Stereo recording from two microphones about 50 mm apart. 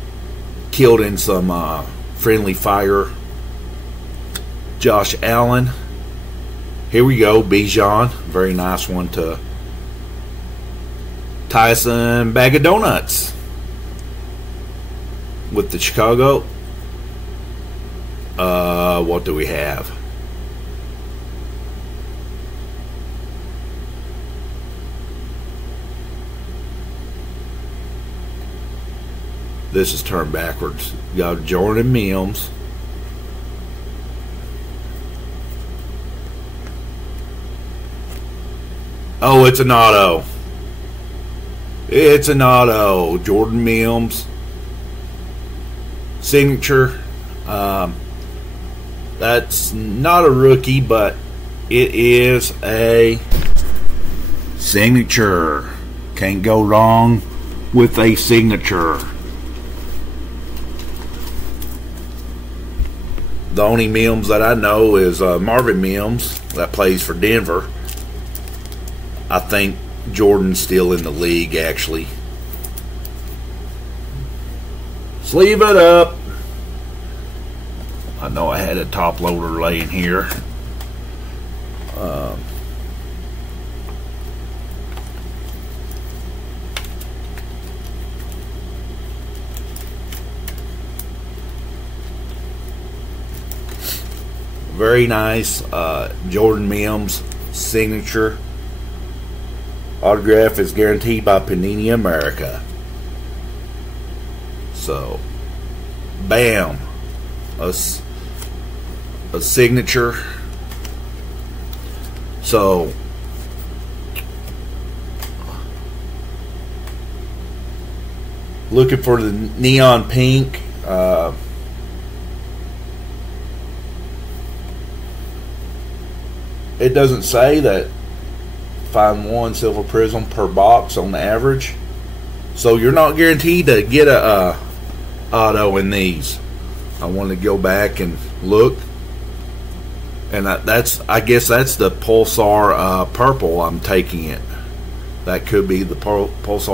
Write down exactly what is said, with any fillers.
killed in some uh, friendly fire. Josh Allen. Here we go, Bijan. Very nice one to Tyson Bag of Donuts with the Chicago. Uh, what do we have? This is turned backwards. Got Jordan Mims. Oh, it's an auto. It's an auto. Jordan Mims. Signature. Um, that's not a rookie, but it is a signature. Can't go wrong with a signature. The only Mims that I know is uh, Marvin Mims that plays for Denver. I think Jordan's still in the league, actually. Sleeve it up. I know I had a top loader laying here. Um, very nice uh, Jordan Mims signature. Autograph is guaranteed by Panini America. So, bam, a, a signature. So, looking for the neon pink. Uh, it doesn't say that find one silver prism per box on the average, so you're not guaranteed to get a uh, auto in these. I want to go back and look, and I, that's I guess that's the Pulsar uh, purple. I'm taking it. That could be the Pulsar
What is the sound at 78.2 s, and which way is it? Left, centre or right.
Speech, right.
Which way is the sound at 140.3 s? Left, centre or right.
Centre.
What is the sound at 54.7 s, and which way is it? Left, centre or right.
Speech, centre.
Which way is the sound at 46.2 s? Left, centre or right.
Centre.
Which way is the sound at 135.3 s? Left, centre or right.
Centre.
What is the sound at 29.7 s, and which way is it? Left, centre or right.
Speech, centre.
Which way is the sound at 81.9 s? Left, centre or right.
Centre.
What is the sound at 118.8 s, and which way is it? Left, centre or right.
Speech, centre.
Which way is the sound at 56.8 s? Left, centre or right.
Right.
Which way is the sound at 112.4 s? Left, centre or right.
Centre.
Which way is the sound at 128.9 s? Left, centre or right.
Centre.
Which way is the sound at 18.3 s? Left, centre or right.
Centre.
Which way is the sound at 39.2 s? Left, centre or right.
Centre.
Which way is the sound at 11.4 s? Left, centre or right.
Centre.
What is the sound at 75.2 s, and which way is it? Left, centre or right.
Speech, right.